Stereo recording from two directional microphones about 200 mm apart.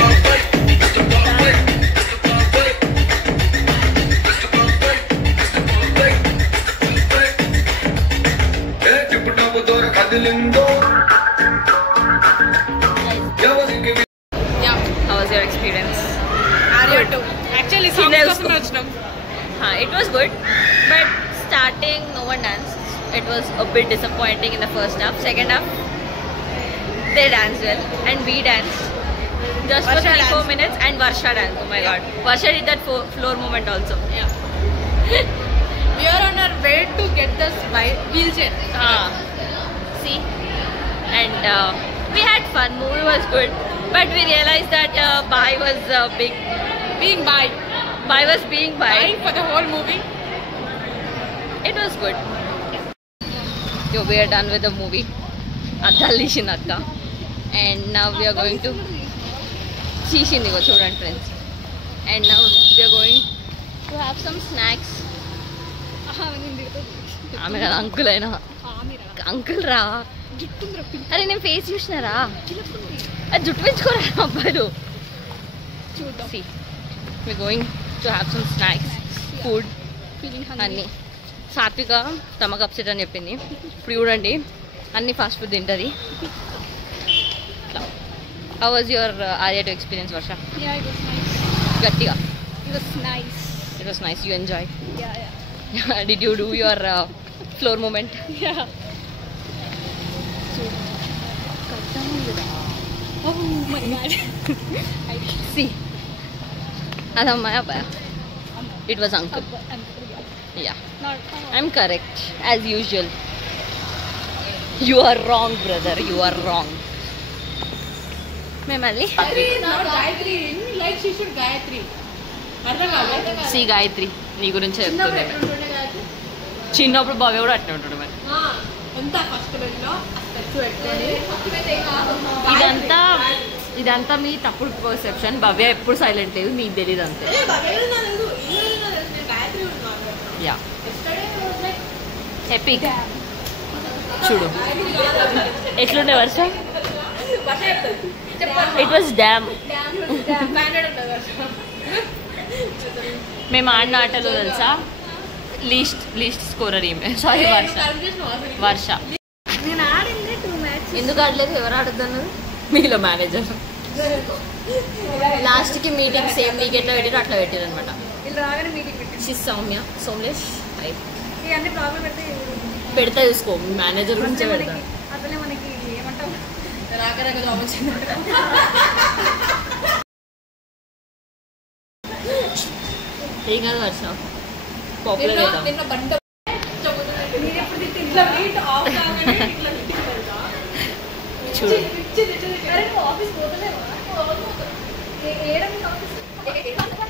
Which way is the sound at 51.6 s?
Centre (ahead or behind).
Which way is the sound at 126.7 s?
10° left (ahead or behind).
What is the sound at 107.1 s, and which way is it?
Speech, 5° left (ahead or behind).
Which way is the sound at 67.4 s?
Centre (ahead or behind).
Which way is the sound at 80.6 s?
10° left (ahead or behind).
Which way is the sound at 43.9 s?
Centre (ahead or behind).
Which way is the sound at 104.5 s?
10° left (ahead or behind).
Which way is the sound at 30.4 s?
Centre (ahead or behind).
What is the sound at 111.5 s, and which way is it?
A woman's voice, 10° left (ahead or behind).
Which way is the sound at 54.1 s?
10° left (ahead or behind).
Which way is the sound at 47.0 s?
25° right (ahead or behind).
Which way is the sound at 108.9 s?
5° left (ahead or behind).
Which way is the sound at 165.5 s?
20° right (ahead or behind).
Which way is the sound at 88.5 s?
5° left (ahead or behind).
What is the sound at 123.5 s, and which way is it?
A woman's voice, 10° left (ahead or behind).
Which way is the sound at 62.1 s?
5° left (ahead or behind).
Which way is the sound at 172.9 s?
25° right (ahead or behind).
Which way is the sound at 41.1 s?
Centre (ahead or behind).